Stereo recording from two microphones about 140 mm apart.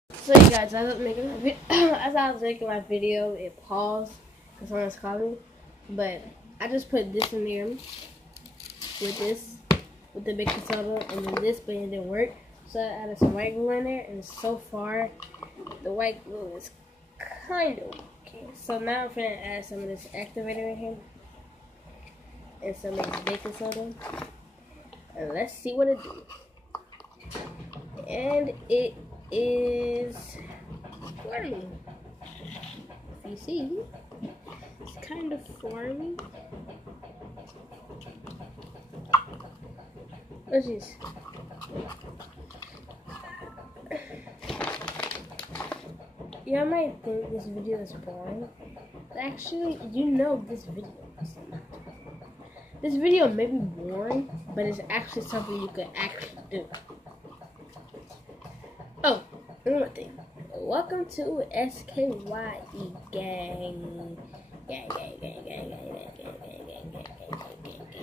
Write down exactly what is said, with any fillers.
So you guys, as I was making my video, as I was making my video, it paused because someone's calling me. But I just put this in there with this, with the baking soda, and then this, but it didn't work. So I added some white glue in there, and so far, the white glue is kind of okay. So now I'm gonna add some of this activator in here, and some of this baking soda, and let's see what it does. And it is forming. If you see, it's kind of forming. What's this? Y'all might think this video is boring, but actually, you know this video is not. This video may be boring, but it's actually something you could actually do. Oh, one more thing. Welcome to S K Y E gang. Gang, gang, gang, gang, gang, gang, gang, gang, gang, gang, gang, gang, gang.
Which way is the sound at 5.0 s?
15° right (ahead or behind).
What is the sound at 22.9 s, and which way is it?
Speech, 10° left (ahead or behind).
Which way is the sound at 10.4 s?
5° left (ahead or behind).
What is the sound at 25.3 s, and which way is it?
Speech, 10° right (ahead or behind).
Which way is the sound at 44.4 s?
5° left (ahead or behind).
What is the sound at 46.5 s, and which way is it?
Speech, 10° right (ahead or behind).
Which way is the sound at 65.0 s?
10° right (ahead or behind).